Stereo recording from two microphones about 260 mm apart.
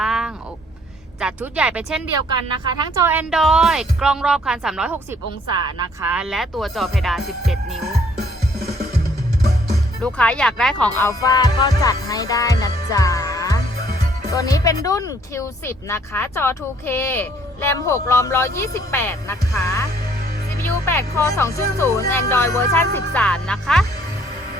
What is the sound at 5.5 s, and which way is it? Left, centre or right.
Speech, centre.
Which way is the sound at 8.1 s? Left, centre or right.
Right.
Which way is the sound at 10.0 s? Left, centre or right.
Centre.